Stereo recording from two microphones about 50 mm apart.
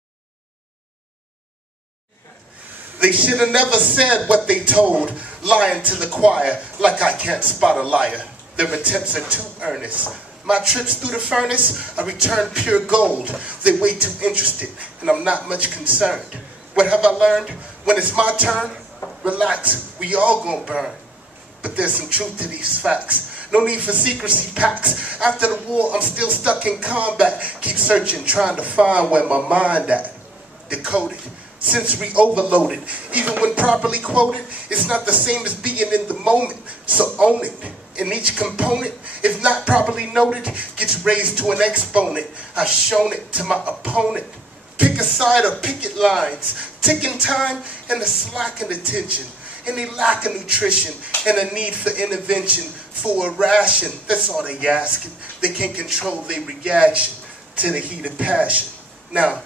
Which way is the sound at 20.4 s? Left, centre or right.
Centre.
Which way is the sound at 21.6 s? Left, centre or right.
Right.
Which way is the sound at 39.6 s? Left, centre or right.
Right.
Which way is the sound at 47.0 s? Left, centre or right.
Centre.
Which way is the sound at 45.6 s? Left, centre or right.
Right.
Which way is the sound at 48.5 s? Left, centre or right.
Right.